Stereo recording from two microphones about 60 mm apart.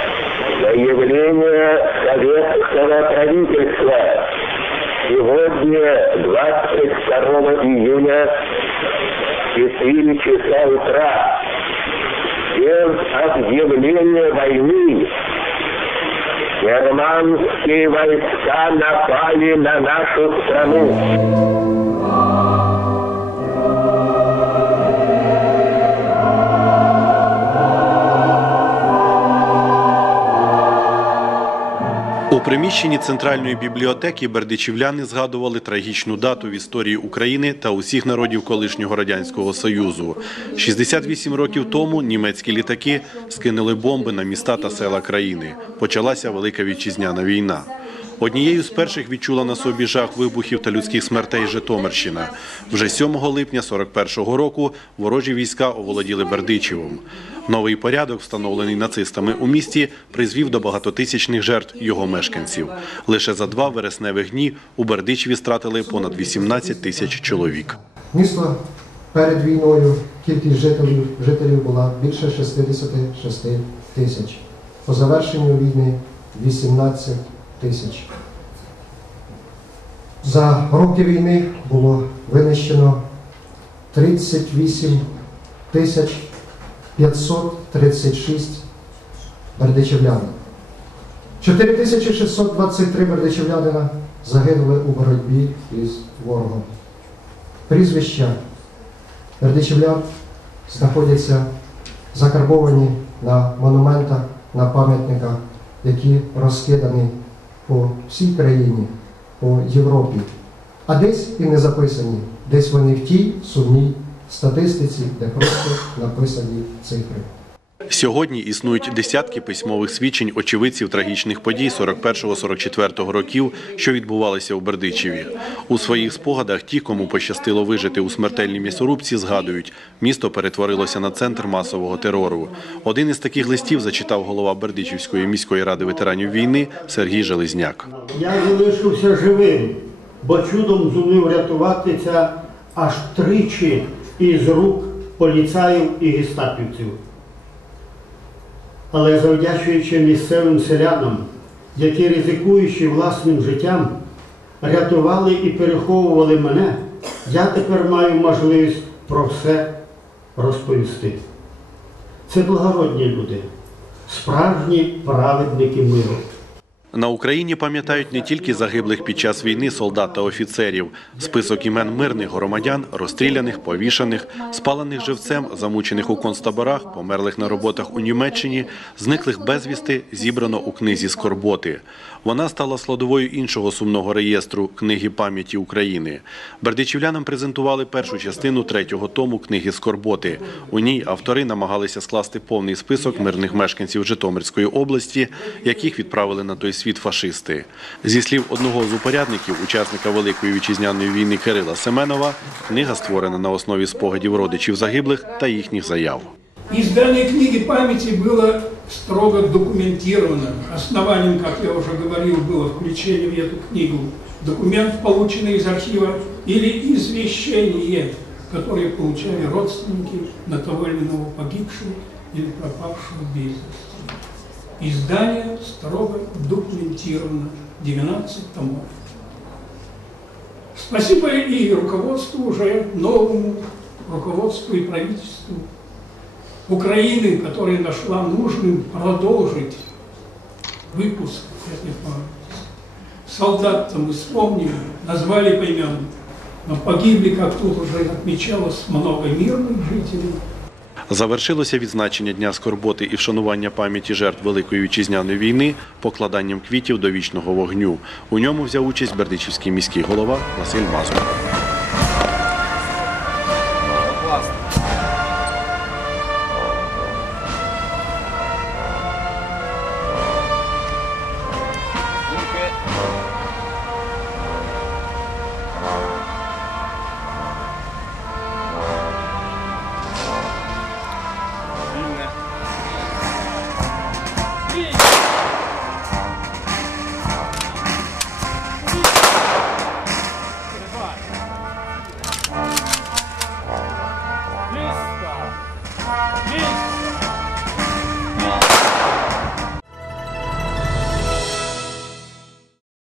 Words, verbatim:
Заявление советского правительства. Сегодня, двадцать второго июня, в четыре часа утра, без объявления войны, германские войска напали на нашу страну. У приміщенні Центральної бібліотеки бердичівляни згадували трагічну дату в історії України та усіх народів колишнього Радянського Союзу. шістдесят вісім років тому німецькі літаки скинули бомби на міста та села країни. Почалася Велика Вітчизняна війна. Однією з перших відчула на собі жах вибухів та людських смертей Житомирщина. Вже сьомого липня сорок першого року ворожі війська оволоділи Бердичевом. Новий порядок, встановлений нацистами у місті, призвів до багатотисячних жертв його мешканців. Лише за два вересневих дні у Бердичеві стратили понад вісімнадцять тисяч чоловік. Місто перед війною, кількість жителів, жителів була більше шістдесят шість тисяч. По завершенню війни – вісімнадцять тисяч. За роки війни було винищено тридцять вісім тисяч п'ятсот тридцять шість бердичівлян. чотири тисячі шістсот двадцять три бердичівлянина загинули у боротьбі із ворогом. Прізвища бердичівлян знаходяться закарбовані на монументах, на пам'ятниках, які розкидані по всій країні, по Європі. А десь і не записані, десь вони в тій сумній статистиці, де просто написані цифри. Сьогодні існують десятки письмових свідчень очевидців трагічних подій сорок першого — сорок четвертого років, що відбувалися у Бердичеві. У своїх спогадах ті, кому пощастило вижити у смертельній м'ясорубці, згадують, місто перетворилося на центр масового терору. Один із таких листів зачитав голова Бердичівської міської ради ветеранів війни Сергій Железняк. Я залишився живим, бо чудом зумів рятуватися аж тричі із рук поліцаїв і гестапівців. Але завдячуючи місцевим селянам, які, ризикуючи власним життям, рятували і переховували мене, я тепер маю можливість про все розповісти. Це благородні люди, справжні праведники миру. На Україні пам'ятають не тільки загиблих під час війни солдат та офіцерів. Список імен мирних громадян, розстріляних, повішаних, спалених живцем, замучених у концтаборах, померлих на роботах у Німеччині, зниклих безвісти зібрано у книзі «Скорботи». Вона стала складовою іншого сумного реєстру – книги пам'яті України. Бердичівлянам презентували першу частину третього тому книги «Скорботи». У ній автори намагалися скласти повний список мирних мешканців Житомирської області, яких відправили на той світ фашисти. Зі слів одного з упорядників, учасника Великої вітчизняної війни Кирила Семенова, книга створена на основі спогадів родичів загиблих та їхніх заяв. Издание книги памяти было строго документировано. Основанием, как я уже говорил, было включение в эту книгу документов, полученных из архива, или извещения, которые получали родственники на того или иного погибшего или пропавшего без вести. Издание строго документировано, двенадцать томов. Спасибо и руководству, уже новому руководству и правительству Украины, которая нашла нужным продолжить выпуск этой памяти. Солдат-то мы вспомнили, назвали поименно, но погибли, как тут уже отмечалось, много мирных жителей. Завершилося відзначення Дня скорботи і вшанування пам'яті жертв Великої вітчизняної війни покладанням квітів до вічного вогню. У ньому взяв участь бердичівський міський голова Василь Мазур.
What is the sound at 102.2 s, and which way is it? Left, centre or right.
Speech, centre.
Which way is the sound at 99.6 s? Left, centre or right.
Centre.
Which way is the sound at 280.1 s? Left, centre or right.
Centre.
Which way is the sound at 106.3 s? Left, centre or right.
Centre.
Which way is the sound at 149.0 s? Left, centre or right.
Centre.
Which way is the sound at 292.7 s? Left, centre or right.
Centre.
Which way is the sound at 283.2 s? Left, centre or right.
Right.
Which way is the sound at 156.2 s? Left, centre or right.
Centre.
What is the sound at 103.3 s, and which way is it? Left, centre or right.
Speech, centre.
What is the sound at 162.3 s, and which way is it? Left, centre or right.
A man's voice, centre.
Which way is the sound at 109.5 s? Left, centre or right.
Centre.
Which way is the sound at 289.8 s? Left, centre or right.
Right.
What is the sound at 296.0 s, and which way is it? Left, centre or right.
Music, right.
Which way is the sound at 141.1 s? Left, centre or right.
Centre.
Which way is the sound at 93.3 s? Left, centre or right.
Centre.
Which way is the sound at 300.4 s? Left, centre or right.
Centre.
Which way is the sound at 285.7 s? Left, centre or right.
Right.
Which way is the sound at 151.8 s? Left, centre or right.
Centre.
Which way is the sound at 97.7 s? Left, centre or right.
Centre.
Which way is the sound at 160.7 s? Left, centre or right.
Centre.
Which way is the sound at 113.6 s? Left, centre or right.
Left.